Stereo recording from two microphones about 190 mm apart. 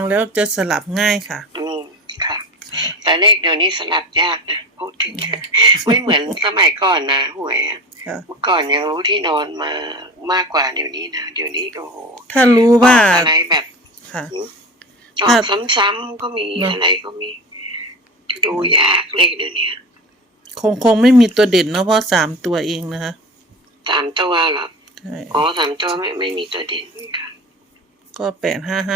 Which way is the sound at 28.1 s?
Centre (ahead or behind).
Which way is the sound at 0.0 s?
10° right (ahead or behind).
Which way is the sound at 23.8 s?
25° right (ahead or behind).